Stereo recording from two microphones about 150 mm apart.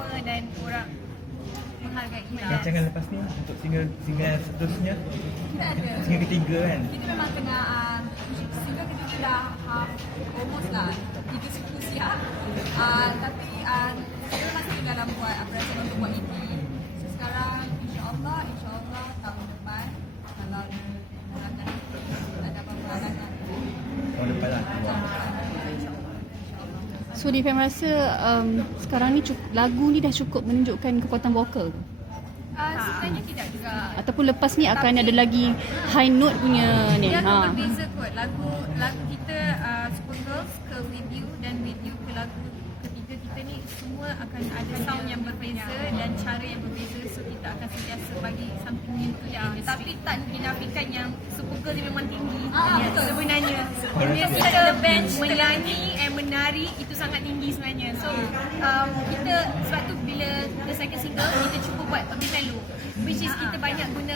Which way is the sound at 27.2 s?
30° right (ahead or behind).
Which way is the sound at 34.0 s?
40° right (ahead or behind).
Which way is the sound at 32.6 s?
5° right (ahead or behind).